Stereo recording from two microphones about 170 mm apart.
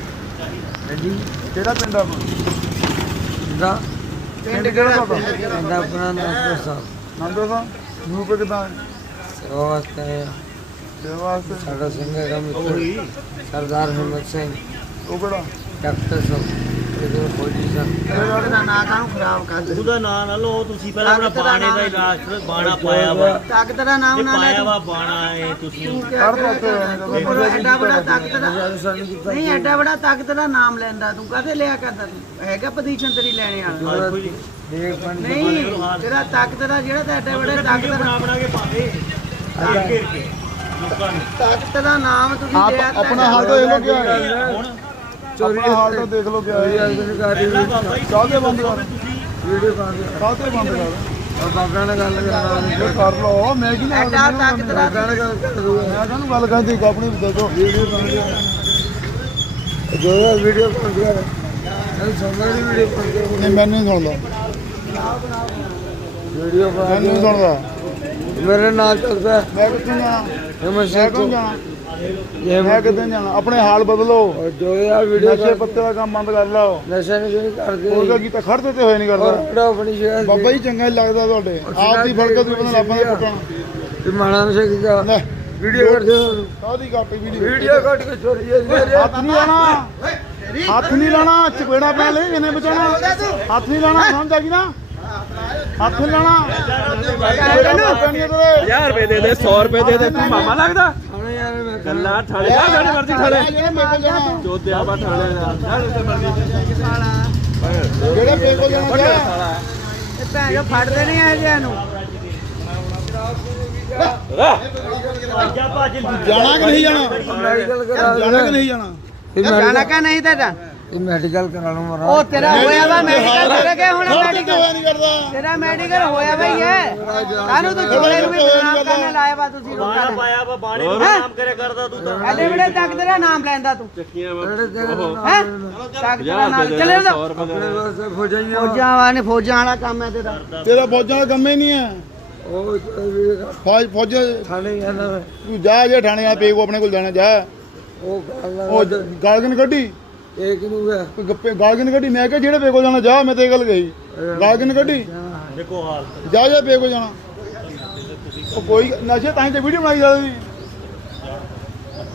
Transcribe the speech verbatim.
ਹਾਂਜੀ ਕਿਹੜਾ ਪਿੰਡ ਆ ਦਾ ਪਿੰਡ ਕਿਹੜਾ ਪਤਾ ਪਿੰਡ ਆਪਣਾ ਨੰਦੋ ਸਾਹਿਬ ਨੰਦੋ ਸਾਹਿਬ ਨੂੰ ਪੇ ਕਿਦਾਂ ਵਾਸਤੇ ਵਾਸਤੇ ਸਾਡਾ ਸਿੰਘ ਦਾ ਮਿੱਤਰ ਸਰਦਾਰ ਹਿੰਮਤ ਸਿੰਘ ਉਹ ਬੜਾ ਡਾਕਟਰ ਸਾਹਿਬ ਇਹਦੇ ਪੋਜੀਸ਼ਨ ਉਹਦਾ ਨਾਂ ਕਾਹਨੂੰ ਖਰਾਬ ਕਰ ਦੇ ਉਹਦਾ ਨਾਂ ਨਾ ਲਓ ਤੁਸੀਂ ਪਹਿਲਾਂ ਆਪਣਾ ਬਾਣੇ ਦਾ ਇਲਾਜ ਬਾਣਾ ਪਾਇਆ ਵਾ ਤਾਕਤ ਦਾ ਨਾਮ ਨਾ ਪਾਇਆ ਵਾ ਬਾਣਾ ਹੈ ਤੁਸੀਂ ਕਰ ਦੋ ਐਡਾ ਬੜਾ ਤਾਕਤ ਦਾ ਨਹੀਂ ਐਡਾ ਬੜਾ ਤਾਕਤ ਦਾ ਨਾਮ ਲੈਂਦਾ ਤੂੰ ਕਾਹਦੇ ਲਿਆ ਕਰਦਾ ਤੂੰ ਹੈਗਾ ਪੋਜੀਸ਼ਨ ਤੇਰੀ ਲੈਣੇ ਵਾਲਾ ਨਹੀਂ ਤੇਰਾ ਤਾਕਤ ਦਾ ਜਿਹੜਾ ਤਾਂ ਐਡਾ ਬੜਾ ਤਾਕਤ ਬਣਾ ਬਣਾ ਕੇ ਪਾਵੇ ਘੇਰ ਕੇ ਲੋਕਾਂ ਨੂੰ ਤਾਕਤ ਦਾ ਨਾਮ ਤੁਸੀਂ ਲਿਆ ਆਪਣਾ ਹਾਲ ਤਾਂ ਇਹ ਲੋਕ ਹੈ ਹੁਣ ਚੋਰੀ ਹਾਲ ਤਾਂ ਦੇਖ ਲਓ ਕਿਆ ਹੈ ਕਾਹਦੇ ਬੰਦ ਕਰ ਵੀਡੀਓ ਬੰਦ ਕਾਹਦੇ ਬੰਦ ਕਰ ਬਾਬਾ ਨਾਲ ਗੱਲ ਕਰਨਾ ਕਰ ਲਓ ਮੈਂ ਕੀ ਨਾ ਤਾਕਤ ਦਾ ਗੱਲ ਮੈਂ ਤੁਹਾਨੂੰ ਗੱਲ ਕਰਦੀ ਆਪਣੀ ਦੇਖੋ ਵੀਡੀਓ ਬੰਦ ਜੋ ਵੀਡੀਓ ਬੰਦ ਕਰ ਇਹ ਸੋਹਣੀ ਵੀਡੀਓ ਬੰਦ ਨਹੀਂ ਮੈਨੂੰ ਨਹੀਂ ਸੁਣਦਾ ਵੀਡੀਓ ਬੰਦ ਨਹੀਂ ਸੁਣਦਾ ਮੇਰੇ ਨਾਲ ਚੱਲਦਾ ਮੈਂ ਕਿੱਥੇ ਜਾਣਾ ਮੈਂ ਕਿੱਥੇ ਜਾਣਾ ਇਹ ਮੈਂ ਕਿੱਥੇ ਜਾਣਾ ਆਪਣੇ ਹਾਲ ਬਦਲੋ ਜੋ ਯਾਰ ਵੀਡੀਓ ਨਸ਼ੇ ਪੱਤੇ ਦਾ ਕੰਮ ਬੰਦ ਕਰ ਲਓ ਨਸ਼ਾ ਨਹੀਂ ਕਰਦੇ ਉਹਦਾ ਕੀ ਤਾਂ ਖੜਦੇ ਤੇ ਹੋਏ ਨਹੀਂ ਕਰਦਾ ਆਪਣੀ ਸ਼ੇਰ ਬਾਬਾ ਜੀ ਚੰਗਾ ਹੀ ਲੱਗਦਾ ਤੁਹਾਡੇ ਆਪ ਦੀ ਫੜਕੇ ਤੁਸੀਂ ਬੰਦਾ ਆਪਾਂ ਦੇ ਪੁੱਟਾਂ ਤੇ ਮਾਣਾ ਨਸ਼ਾ ਕੀਤਾ ਵੀਡੀਓ ਕਰ ਦਿਓ ਕਾਹਦੀ ਕਾਪੀ ਵੀਡੀਓ ਵੀਡੀਓ ਕੱਟ ਕੇ ਚੋਰੀ ਹੱਥ ਨਹੀਂ ਲਾਣਾ ਹੱਥ ਨਹੀਂ ਲਾਣਾ ਚਪੇੜਾ ਪੈ ਲੈ ਇਹਨੇ ਬਚਾਣਾ ਹੱਥ ਨਹੀਂ ਲਾਣਾ ਸਮਝ ਆ ਗਈ ਨਾ ਹੱਥ ਨਹੀਂ ਲਾਣਾ ਹਜ਼ਾਰ ਰੁਪਏ ਦੇ ਦੇ ਸੌ ਰੁਪਏ ਦੇ ਦੇ ਤੂੰ ਮਾਮਾ ਲੱਗਦਾ ਗੱਲਾਂ ਠਾਲੇ ਜਾ ਸਾਡੇ ਮਰਜ਼ੀ ਠਾਲੇ ਚੋਦਿਆ ਬਾ ਠਾਲੇ ਜਾ ਮਰਜ਼ੀ ਸਾਲਾ ਜਿਹੜੇ ਪੇਕੋ ਜਾਣਾ ਸਾਲਾ ਇਹ ਭੈਣ ਜੋ ਫੜਦੇ ਨਹੀਂ ਆ ਜਿਆਂ ਨੂੰ ਜਾਣਾ ਕਿ ਨਹੀਂ ਜਾਣਾ ਜਾਣਾ ਕਿ ਨਹੀਂ ਜਾਣਾ ਜਾਣਾ ਕਿ ਨਹੀਂ ਤੇਰਾ ਇਹ ਮੈਡੀਕਲ ਕਰਾ ਲਓ ਮਰਾ ਉਹ ਤੇਰਾ ਹੋਇਆ ਵਾ ਮੈਡੀਕਲ ਕਰੇ ਕਿ ਹੁਣ ਮੈਡੀਕਲ ਤੇਰਾ ਮੈਡੀਕਲ ਹੋਇਆ ਬਈ ਹੈ ਕਾਹਨੂੰ ਤੂੰ ਚੋਲੇ ਨੂੰ ਵੀ ਬਦਨਾਮ ਕਰਨ ਲਾਇਆ ਵਾ ਤੁਸੀਂ ਬਾਣਾ ਪਾਇਆ ਵਾ ਬਾਣੇ ਨੂੰ ਨਾਮ ਕਰੇ ਕਰਦਾ ਤੂੰ ਤਾਂ ਐਡੇ ਬੜੇ ਤੱਕ ਤੇਰਾ ਨਾਮ ਲੈਂਦਾ ਤੂੰ ਚੱਕੀਆਂ ਹੈ ਤੱਕ ਤੇਰਾ ਨਾਮ ਚੱਲੇ ਜਾ ਫੌਜਾਂ ਫੌਜਾਂ ਵਾਲੇ ਫੌਜਾਂ ਵਾਲਾ ਕੰਮ ਹੈ ਤੇਰਾ ਤੇਰਾ ਫੌਜਾਂ ਦਾ ਕੰਮ ਹੀ ਨਹੀਂ ਹੈ ਉਹ ਫੌਜ ਫੌਜ ਥਾਣੇ ਜਾਣਾ ਤੂੰ ਜਾ ਜੇ ਥਾਣੇ ਆ ਪੇ ਕੋ ਆਪਣੇ ਕੋਲ ਜਾਣਾ ਜਾ ਉਹ ਉਹ ਗਾਲਗਨ ਕੱਢੀ ਇਹ ਕਿਨੂੰ ਹੈ ਗੱਪੇ ਗਾਲਗਨ ਕੱਢੀ ਮੈਂ ਕਿਹਾ ਜਿਹੜੇ ਪੇ ਕੋਲ ਜਾਣਾ ਜਾ ਮੈਂ ਤੇ ਇਹ ਗੱਲ ਕਹੀ ਗਾਲਗਨ ਕੱਢੀ ਦੇਖੋ ਹਾਲ ਜਾ ਜਾ ਪੇ ਕੋਲ ਜਾਣਾ ਉਹ ਕੋਈ ਨਸ਼ੇ ਤਾਂ ਹੀ ਤੇ ਵੀਡੀਓ ਬਣਾਈ ਜਾਂਦੀ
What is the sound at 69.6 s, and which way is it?
A man's voice, 55° left (ahead or behind).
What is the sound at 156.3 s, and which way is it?
A man's voice, 55° left (ahead or behind).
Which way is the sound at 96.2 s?
50° left (ahead or behind).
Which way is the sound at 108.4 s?
60° left (ahead or behind).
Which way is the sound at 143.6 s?
55° left (ahead or behind).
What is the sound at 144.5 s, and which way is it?
Speech, 15° left (ahead or behind).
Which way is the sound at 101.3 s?
20° left (ahead or behind).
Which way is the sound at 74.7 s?
10° left (ahead or behind).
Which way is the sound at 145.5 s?
60° left (ahead or behind).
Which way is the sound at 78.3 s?
45° left (ahead or behind).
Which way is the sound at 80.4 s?
70° left (ahead or behind).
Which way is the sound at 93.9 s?
20° left (ahead or behind).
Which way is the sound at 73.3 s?
30° left (ahead or behind).